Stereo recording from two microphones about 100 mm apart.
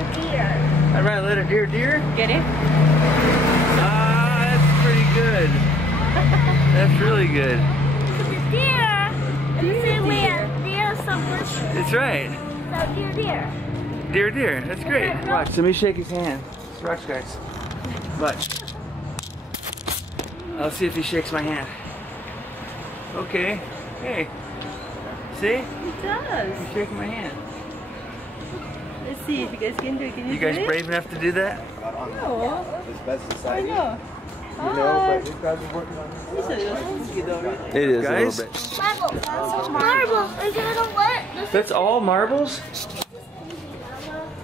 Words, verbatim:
Deer. I'd rather let a deer deer? Get it? Ah, that's pretty good. That's really good. Deer. Deer, deer. Deer so much. That's right. So deer deer. Deer deer. That's great. Watch. Let me shake his hand. Watch, guys. Watch. I'll see if he shakes my hand. Okay. Hey. See? He does. He's shaking my hand. Let's see if you guys can do it. Can you, you guys do brave enough to do that? No. As best society. I know. You know, but you guys are working on this. It is guys. A little bit. Marbles. Marbles. Is it a what? That's all marbles?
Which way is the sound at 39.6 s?
10° left (ahead or behind).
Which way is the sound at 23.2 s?
10° left (ahead or behind).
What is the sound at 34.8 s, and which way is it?
A child's voice, 15° left (ahead or behind).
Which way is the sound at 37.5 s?
Centre (ahead or behind).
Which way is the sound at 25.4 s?
5° left (ahead or behind).